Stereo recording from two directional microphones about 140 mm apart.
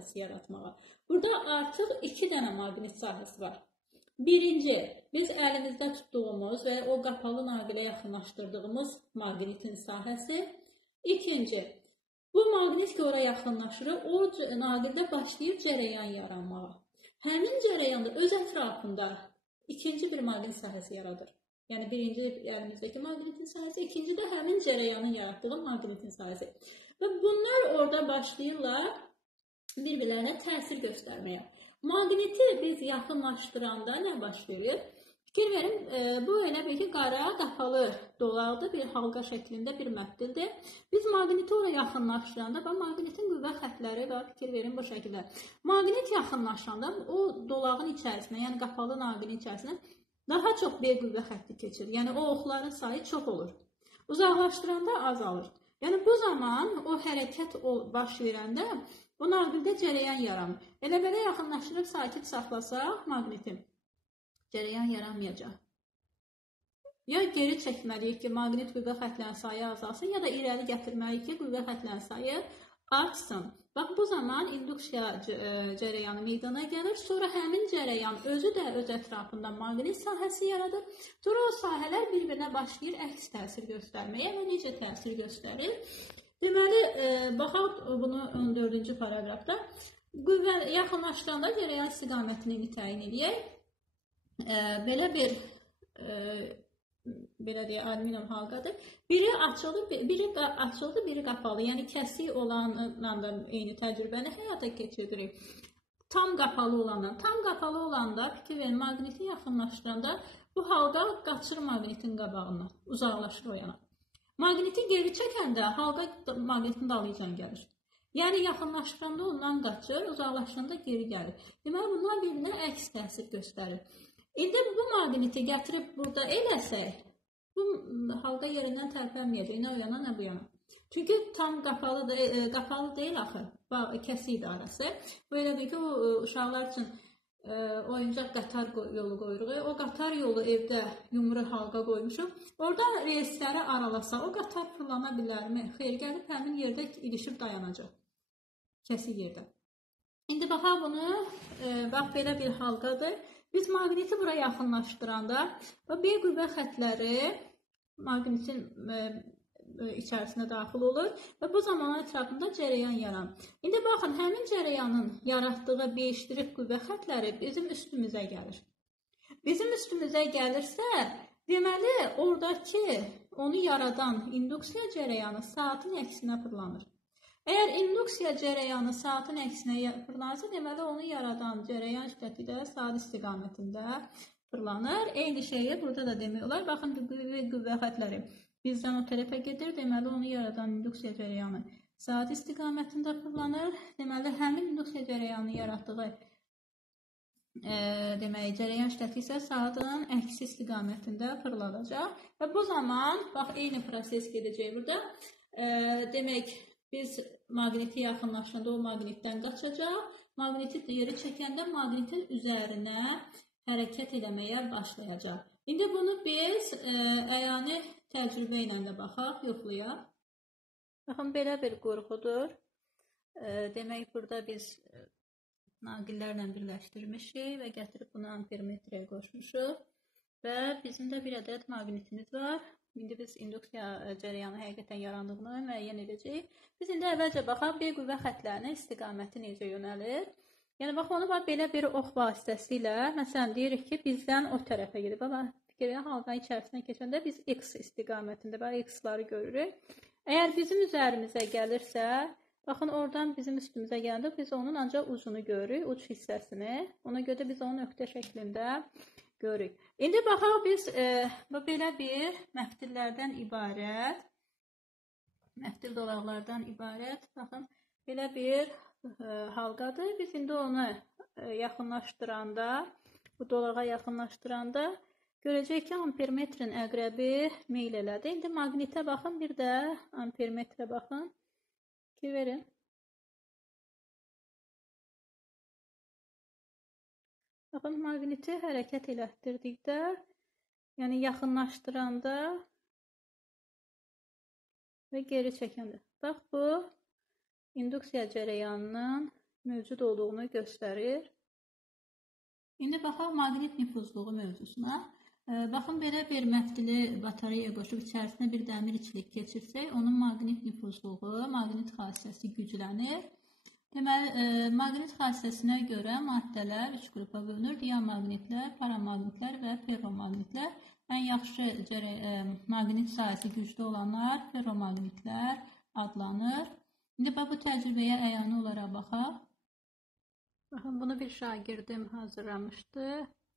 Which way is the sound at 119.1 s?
35° left (ahead or behind).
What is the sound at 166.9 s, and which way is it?
A woman's voice, 30° left (ahead or behind).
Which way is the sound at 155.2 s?
Centre (ahead or behind).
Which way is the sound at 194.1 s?
25° left (ahead or behind).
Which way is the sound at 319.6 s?
45° left (ahead or behind).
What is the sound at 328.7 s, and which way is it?
Speech, 55° left (ahead or behind).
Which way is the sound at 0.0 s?
40° left (ahead or behind).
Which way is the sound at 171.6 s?
25° left (ahead or behind).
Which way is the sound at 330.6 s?
10° right (ahead or behind).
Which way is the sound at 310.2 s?
45° left (ahead or behind).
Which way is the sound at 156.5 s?
25° left (ahead or behind).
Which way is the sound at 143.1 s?
35° left (ahead or behind).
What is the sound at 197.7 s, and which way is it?
Speech, 25° left (ahead or behind).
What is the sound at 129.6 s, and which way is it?
A woman's voice, 35° left (ahead or behind).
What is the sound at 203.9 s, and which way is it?
A woman's voice, 45° left (ahead or behind).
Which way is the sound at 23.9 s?
40° left (ahead or behind).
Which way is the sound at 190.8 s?
25° left (ahead or behind).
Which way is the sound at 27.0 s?
40° left (ahead or behind).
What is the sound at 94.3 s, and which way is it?
A woman's voice, 35° left (ahead or behind).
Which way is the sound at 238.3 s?
Centre (ahead or behind).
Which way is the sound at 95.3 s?
35° left (ahead or behind).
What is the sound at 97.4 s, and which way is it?
A woman's voice, 40° left (ahead or behind).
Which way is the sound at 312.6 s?
40° left (ahead or behind).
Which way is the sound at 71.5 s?
25° left (ahead or behind).